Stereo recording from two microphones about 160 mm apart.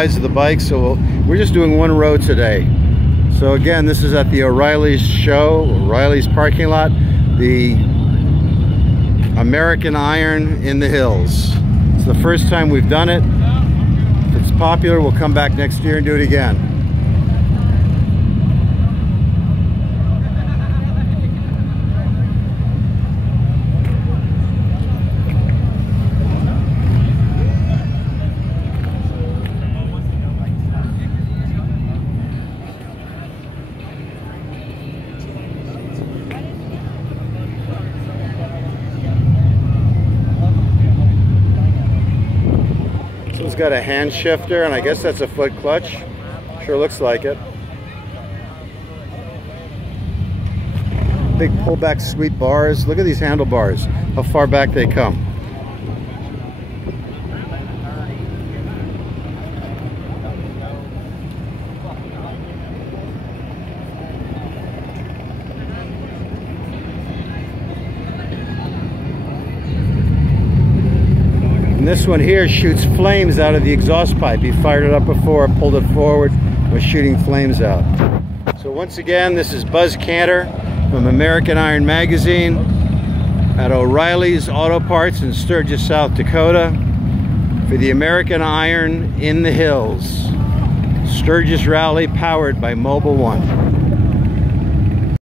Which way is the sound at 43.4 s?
15° right (ahead or behind).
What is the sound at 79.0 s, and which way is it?
Speech, 5° right (ahead or behind).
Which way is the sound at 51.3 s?
20° right (ahead or behind).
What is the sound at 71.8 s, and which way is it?
Speech, 10° right (ahead or behind).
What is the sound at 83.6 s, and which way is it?
Speech, centre (ahead or behind).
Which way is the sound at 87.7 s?
5° left (ahead or behind).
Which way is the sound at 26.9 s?
70° left (ahead or behind).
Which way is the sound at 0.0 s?
Centre (ahead or behind).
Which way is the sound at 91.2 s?
5° left (ahead or behind).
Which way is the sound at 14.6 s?
15° right (ahead or behind).